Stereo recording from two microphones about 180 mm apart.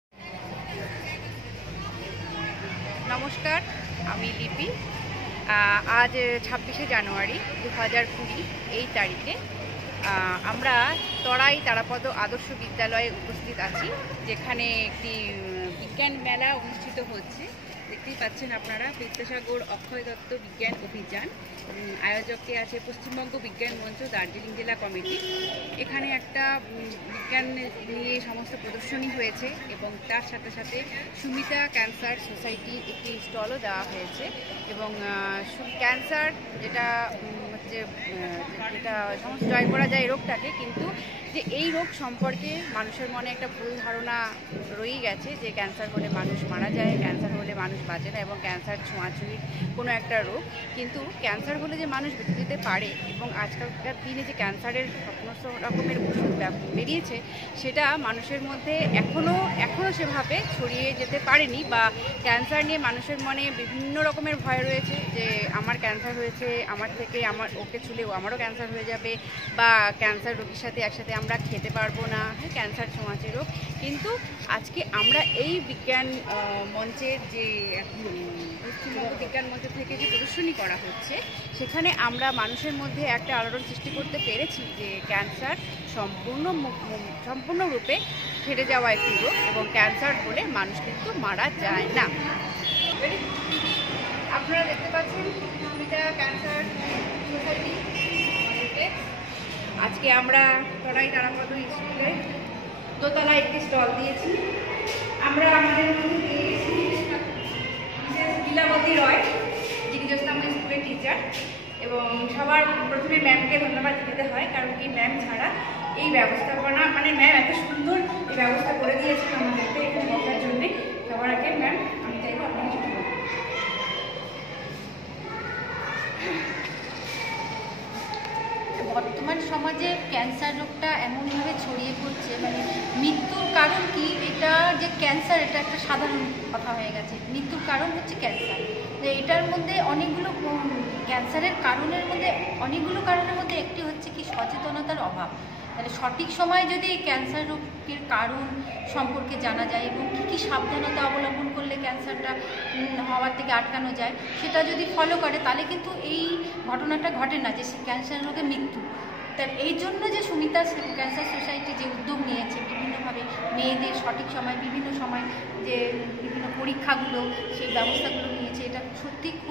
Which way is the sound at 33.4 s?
5° left (ahead or behind).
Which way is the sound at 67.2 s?
5° left (ahead or behind).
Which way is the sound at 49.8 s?
Centre (ahead or behind).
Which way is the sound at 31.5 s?
60° left (ahead or behind).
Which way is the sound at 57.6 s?
Centre (ahead or behind).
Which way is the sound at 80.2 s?
55° left (ahead or behind).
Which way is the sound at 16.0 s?
30° left (ahead or behind).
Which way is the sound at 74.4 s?
Centre (ahead or behind).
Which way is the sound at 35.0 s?
5° left (ahead or behind).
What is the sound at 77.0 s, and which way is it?
Speech, 55° left (ahead or behind).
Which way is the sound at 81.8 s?
10° left (ahead or behind).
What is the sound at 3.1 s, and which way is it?
Speech, centre (ahead or behind).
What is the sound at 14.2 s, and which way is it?
Speech, centre (ahead or behind).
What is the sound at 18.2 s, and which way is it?
Speech, 60° left (ahead or behind).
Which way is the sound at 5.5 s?
5° left (ahead or behind).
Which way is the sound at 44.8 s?
Centre (ahead or behind).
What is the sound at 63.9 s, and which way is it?
Speech, 5° left (ahead or behind).